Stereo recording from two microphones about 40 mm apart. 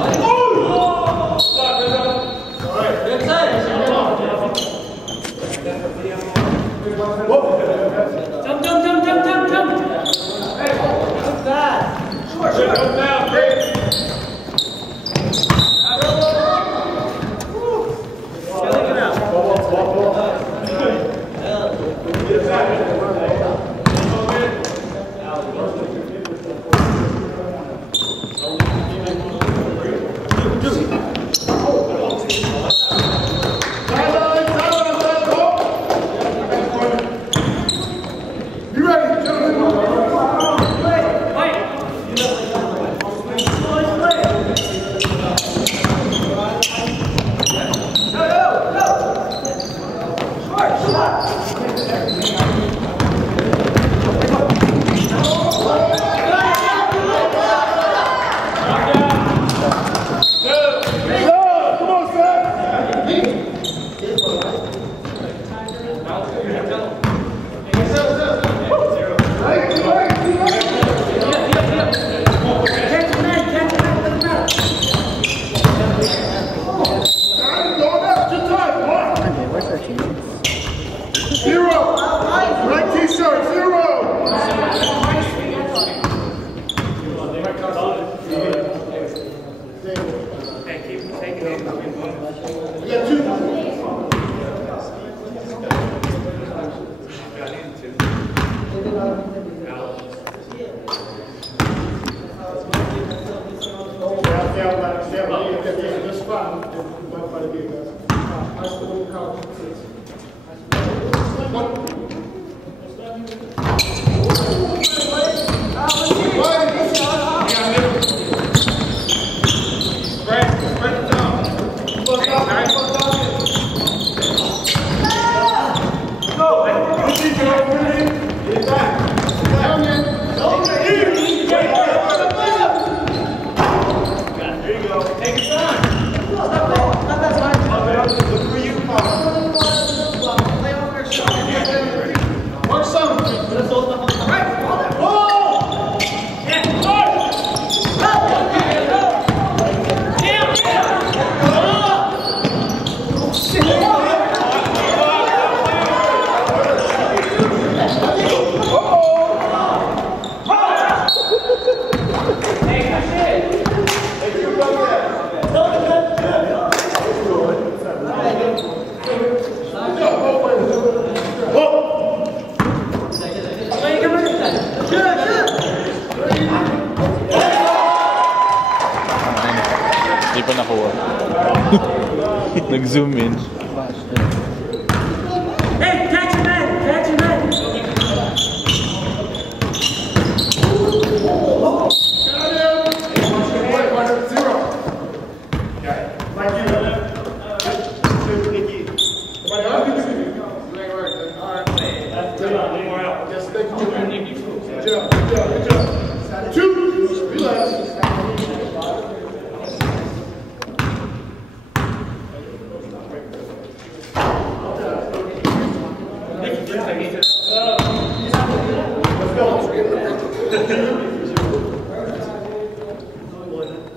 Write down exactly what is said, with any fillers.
Jump, jump, jump, jump, jump, jump. Hey, what's that? Short, short. Jump down, great. Di pa nakuha. Nag-zoom in. Hey, catch him in! Catch him in!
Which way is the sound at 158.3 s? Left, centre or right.
Centre.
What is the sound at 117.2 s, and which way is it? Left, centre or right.
Basketball bounce, centre.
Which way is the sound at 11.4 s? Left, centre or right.
Centre.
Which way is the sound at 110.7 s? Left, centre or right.
Centre.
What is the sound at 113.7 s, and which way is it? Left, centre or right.
Basketball bounce, centre.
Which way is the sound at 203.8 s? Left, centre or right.
Centre.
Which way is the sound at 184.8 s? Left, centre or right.
Centre.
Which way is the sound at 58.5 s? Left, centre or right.
Centre.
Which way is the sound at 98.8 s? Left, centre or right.
Centre.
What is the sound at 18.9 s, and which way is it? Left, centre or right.
Music, centre.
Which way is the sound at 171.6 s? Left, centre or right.
Centre.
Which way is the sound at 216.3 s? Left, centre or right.
Centre.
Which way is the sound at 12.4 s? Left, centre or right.
Centre.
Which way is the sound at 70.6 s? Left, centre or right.
Centre.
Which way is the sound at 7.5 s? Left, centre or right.
Centre.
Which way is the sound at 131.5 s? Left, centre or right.
Centre.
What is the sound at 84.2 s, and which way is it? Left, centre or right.
Basketball bounce, centre.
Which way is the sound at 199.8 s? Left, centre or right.
Centre.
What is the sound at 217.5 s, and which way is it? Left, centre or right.
Basketball bounce, centre.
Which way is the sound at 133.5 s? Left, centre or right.
Centre.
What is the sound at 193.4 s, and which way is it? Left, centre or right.
Basketball bounce, centre.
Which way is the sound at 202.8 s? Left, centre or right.
Centre.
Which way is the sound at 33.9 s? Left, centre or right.
Centre.